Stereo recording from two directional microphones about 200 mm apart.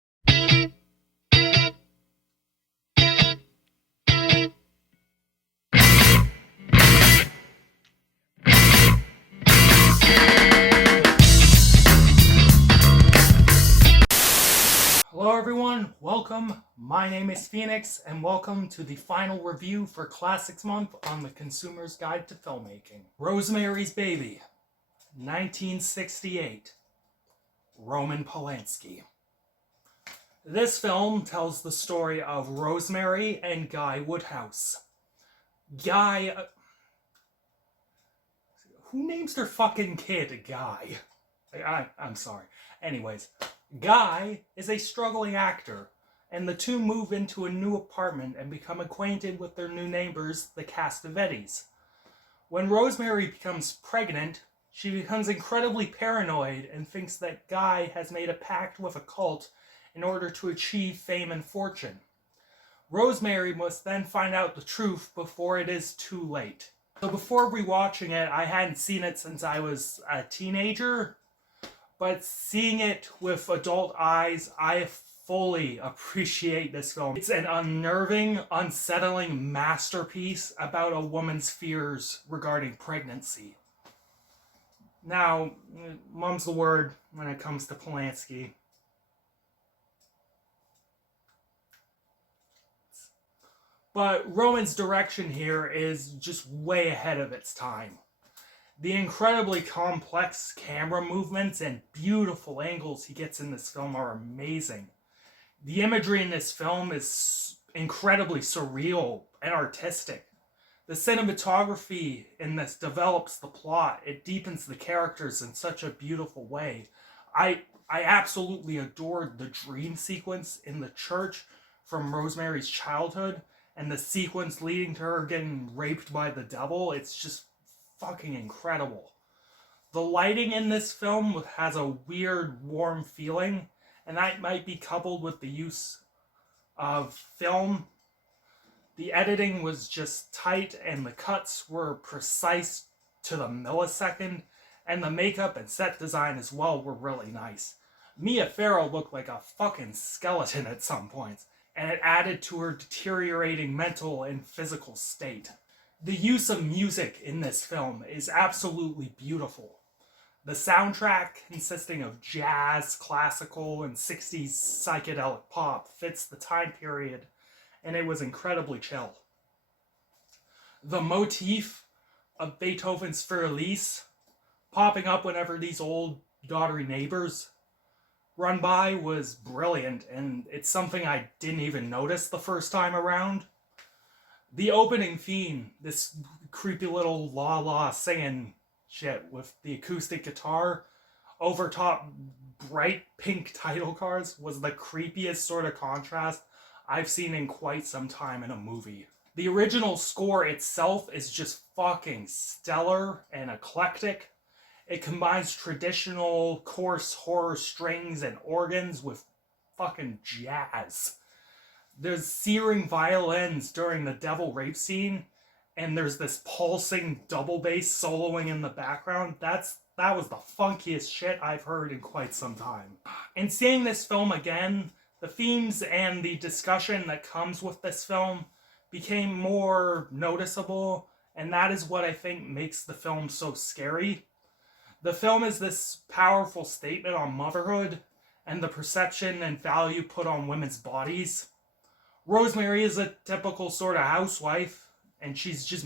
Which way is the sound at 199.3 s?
15° right (ahead or behind).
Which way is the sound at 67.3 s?
10° right (ahead or behind).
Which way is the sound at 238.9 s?
15° right (ahead or behind).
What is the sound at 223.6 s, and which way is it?
Speech, 15° right (ahead or behind).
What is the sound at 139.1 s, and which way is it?
Speech, 10° right (ahead or behind).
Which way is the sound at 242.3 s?
15° right (ahead or behind).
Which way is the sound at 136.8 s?
10° right (ahead or behind).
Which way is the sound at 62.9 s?
10° right (ahead or behind).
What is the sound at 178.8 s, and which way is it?
Speech, 10° right (ahead or behind).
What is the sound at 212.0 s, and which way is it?
Speech, 15° right (ahead or behind).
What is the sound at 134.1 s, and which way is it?
Speech, 10° right (ahead or behind).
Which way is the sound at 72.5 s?
15° right (ahead or behind).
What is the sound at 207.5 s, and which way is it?
Speech, 10° right (ahead or behind).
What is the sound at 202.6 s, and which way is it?
Speech, 15° right (ahead or behind).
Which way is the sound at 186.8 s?
15° right (ahead or behind).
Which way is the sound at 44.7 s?
15° right (ahead or behind).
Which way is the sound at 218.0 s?
15° right (ahead or behind).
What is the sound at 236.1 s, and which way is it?
Speech, 15° right (ahead or behind).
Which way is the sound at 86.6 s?
15° right (ahead or behind).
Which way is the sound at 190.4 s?
10° right (ahead or behind).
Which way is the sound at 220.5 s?
15° right (ahead or behind).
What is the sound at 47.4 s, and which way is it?
Speech, 15° right (ahead or behind).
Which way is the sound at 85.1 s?
15° right (ahead or behind).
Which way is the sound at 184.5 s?
15° right (ahead or behind).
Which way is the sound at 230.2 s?
15° right (ahead or behind).